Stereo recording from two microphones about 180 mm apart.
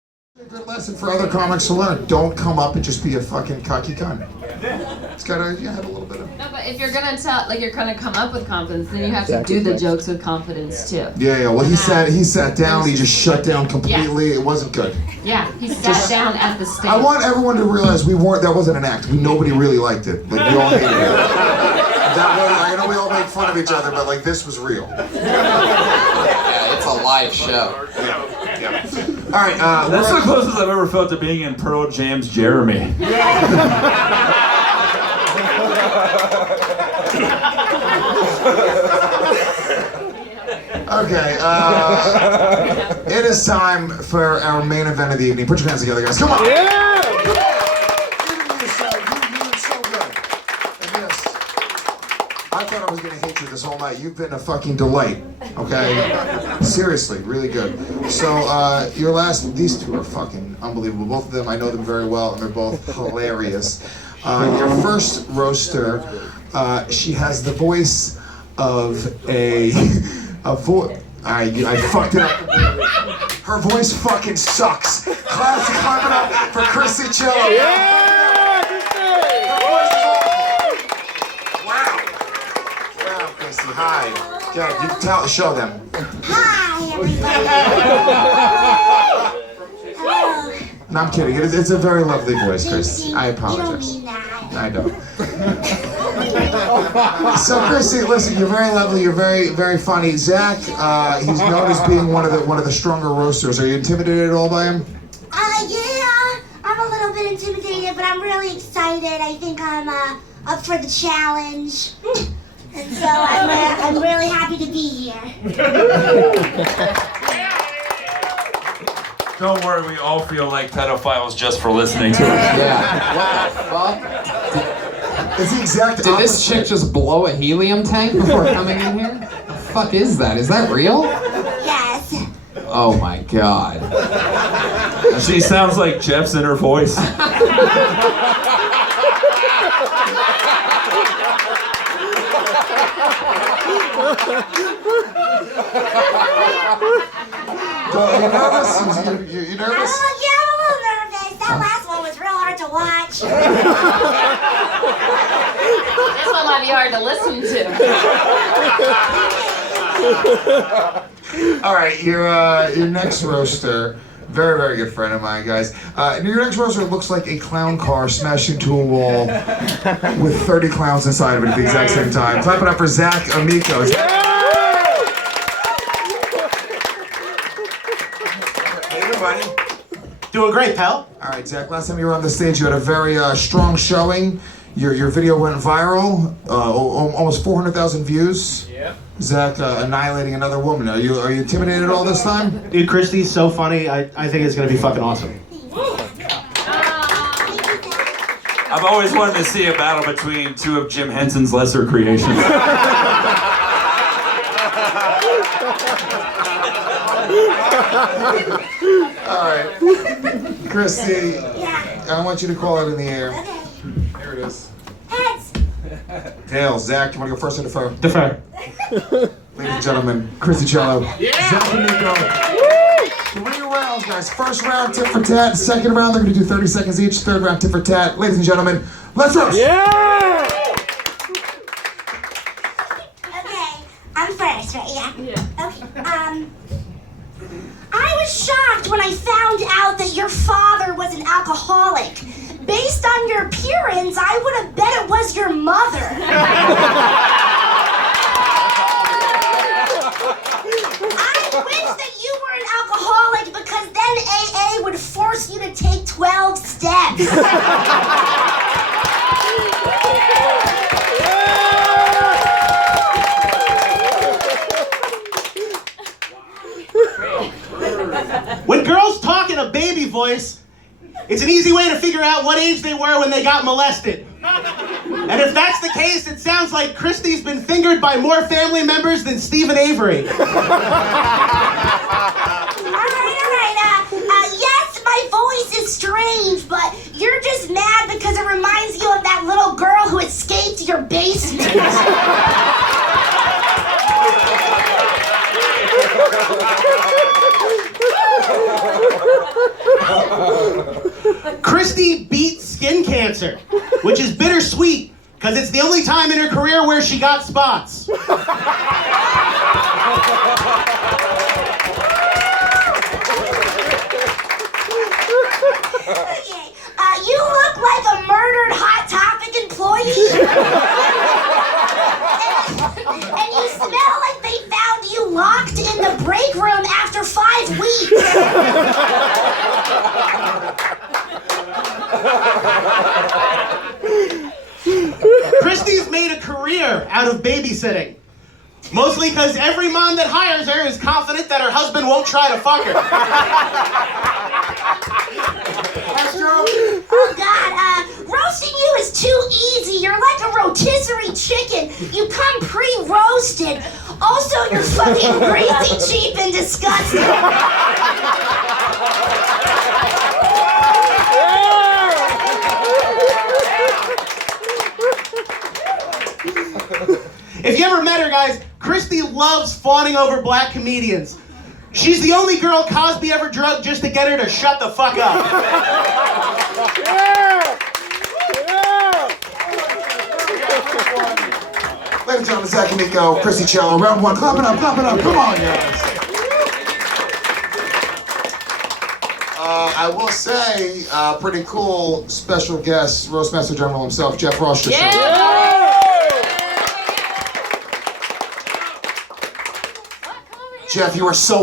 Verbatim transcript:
A good lesson for other comics to learn. Don't come up and just be a fucking cocky cunt. It's gotta yeah, have a little bit of... No, but if you're gonna tell, like you're gonna come up with confidence, then you have exactly. to do the jokes with confidence too. Yeah, yeah. Well, he sat, he sat down. He just shut down completely. Yeah. It wasn't good. Yeah, he sat just, down at the stage. I want everyone to realize we weren't. That wasn't an act. We nobody really liked it. Like we all hated it. That way, I know we all make fun of each other, but like this was real. Yeah, it's a live show. Yeah. Yeah. All right, uh, that's the closest I've ever felt to being in Pearl Jam's Jeremy. Okay, uh, it is time for our main event of the evening. Put your hands together, guys. Come on. Yeah. I thought I was gonna hate you this whole night. You've been a fucking delight, okay? Seriously, really good. So, uh, your last, these two are fucking unbelievable. Both of them, I know them very well, and they're both hilarious. Uh, your first roaster, uh, she has the voice of a, a voice, I, I fucked it up. Her voice fucking sucks. Class coming up for Chrissy Cello. Yeah! Hi. Yeah, you tell, show them. Hi, everybody. Oh. No, I'm kidding. It is, it's a very lovely voice, Chris. I apologize. You don't mean that. I don't. So, Chrissy, listen, you're very lovely. You're very, very funny. Zach, uh, he's known as being one of the one of the stronger roasters. Are you intimidated at all by him? Uh, yeah. I'm a little bit intimidated, but I'm really excited. I think I'm uh, up for the challenge. And so I'm, uh, I'm really happy to be here. Don't worry, we all feel like pedophiles just for listening to it. Yeah. What the fuck? It's the exact Did opposite. This chick just blow a helium tank before coming in here? What the fuck is that? Is that real? Yes. Oh my god. She sounds like Jeff's in her voice. Are you nervous? You, you, you nervous? Oh, yeah, I'm a little nervous. That last one was real hard to watch. This one might be hard to listen to. All right, your uh, your next roaster, very, very good friend of mine, guys. Uh, your next roaster looks like a clown car smashed into a wall with thirty clowns inside of it at the exact same time. Clap it up for Zach Amico. Yeah! Doing great, pal. All right, Zach, last time you were on the stage, you had a very uh, strong showing. Your your video went viral, uh, almost four hundred thousand views. Yeah. Zach uh, annihilating another woman. Are you are you intimidated all this time? Dude, Christy's so funny. I, I think it's going to be fucking awesome. I've always wanted to see a battle between two of Jim Henson's lesser creations. All right, Christy, yeah. I want you to call it in the air. Okay. Here it is. Heads. Tails. Zach, you want to go first or defer? Defer. Ladies and gentlemen, Chrissy Cello, yeah. Zach and Nico. Three rounds, guys. First round, tit for tat. Second round, they're going to do thirty seconds each. Third round, tit for tat. Ladies and gentlemen, let's roast. Yeah! Okay, I'm first, right? Yeah? Yeah. Okay, um... I was shocked when I found out that your father was an alcoholic. Based on your appearance, I would have bet it was your mother. I wish that you were an alcoholic because then A A would force you to take twelve steps. When girls talk in a baby voice, it's an easy way to figure out what age they were when they got molested. And if that's the case, it sounds like Christy's been fingered by more family members than Stephen Avery. all right, all right. Uh, uh, yes, my voice is strange, but you're just mad because it reminds you of that little girl who escaped your basement. Christy beat skin cancer, which is bittersweet because it's the only time in her career where she got spots. Okay, uh, you look like a murdered Hot Topic employee. and, and you smell like they found you locked in the break room after five weeks. Christy's made a career out of babysitting. Mostly because every mom that hires her is confident that her husband won't try to fuck her. Oh God, uh, roasting you is too easy. You're like a rotisserie chicken. You come pre-roasted. Also, you're fucking greasy, cheap, and disgusting. If you ever met her, guys, Christy loves fawning over black comedians. She's the only girl Cosby ever drugged just to get her to shut the fuck up. Yeah! Yeah! Ladies and gentlemen, Zach and Nico, Chrissy Cello, round one. Clap it up, clap it up. Come on, guys. Uh, I will say, uh, pretty cool special guest, Roastmaster General himself, Jeff Ross. Yeah! Yeah! Jeff, you are so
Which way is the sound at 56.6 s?
20° right (ahead or behind).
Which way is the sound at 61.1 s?
15° right (ahead or behind).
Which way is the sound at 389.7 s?
10° right (ahead or behind).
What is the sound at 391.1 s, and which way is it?
Speech, 15° right (ahead or behind).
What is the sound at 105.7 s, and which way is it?
Child singing, 20° right (ahead or behind).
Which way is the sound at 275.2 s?
15° right (ahead or behind).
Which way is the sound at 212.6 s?
10° right (ahead or behind).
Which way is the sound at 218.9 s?
25° right (ahead or behind).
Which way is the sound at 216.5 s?
15° right (ahead or behind).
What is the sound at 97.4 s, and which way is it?
Speech, 20° right (ahead or behind).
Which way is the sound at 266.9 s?
30° right (ahead or behind).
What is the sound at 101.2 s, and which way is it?
A man's voice, 45° right (ahead or behind).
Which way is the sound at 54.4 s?
20° right (ahead or behind).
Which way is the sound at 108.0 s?
20° right (ahead or behind).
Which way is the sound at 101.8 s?
20° right (ahead or behind).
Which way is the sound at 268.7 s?
15° right (ahead or behind).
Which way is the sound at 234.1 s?
15° right (ahead or behind).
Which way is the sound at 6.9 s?
15° right (ahead or behind).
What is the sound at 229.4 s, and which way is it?
Speech, 35° right (ahead or behind).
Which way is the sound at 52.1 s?
5° left (ahead or behind).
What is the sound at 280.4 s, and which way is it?
Speech, 30° right (ahead or behind).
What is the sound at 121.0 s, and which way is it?
Speech, centre (ahead or behind).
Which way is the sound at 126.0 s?
15° right (ahead or behind).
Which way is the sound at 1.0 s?
20° right (ahead or behind).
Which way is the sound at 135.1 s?
15° right (ahead or behind).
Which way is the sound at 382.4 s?
15° right (ahead or behind).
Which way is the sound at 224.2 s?
15° right (ahead or behind).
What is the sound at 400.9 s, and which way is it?
Speech, 15° right (ahead or behind).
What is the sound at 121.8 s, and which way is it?
Speech, 15° right (ahead or behind).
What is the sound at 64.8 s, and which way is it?
Speech, 15° right (ahead or behind).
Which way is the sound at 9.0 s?
20° right (ahead or behind).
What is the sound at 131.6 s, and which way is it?
Music, 15° right (ahead or behind).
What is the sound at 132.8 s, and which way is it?
Speech, 15° right (ahead or behind).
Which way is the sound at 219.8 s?
15° right (ahead or behind).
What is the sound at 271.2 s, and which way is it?
Speech, 15° right (ahead or behind).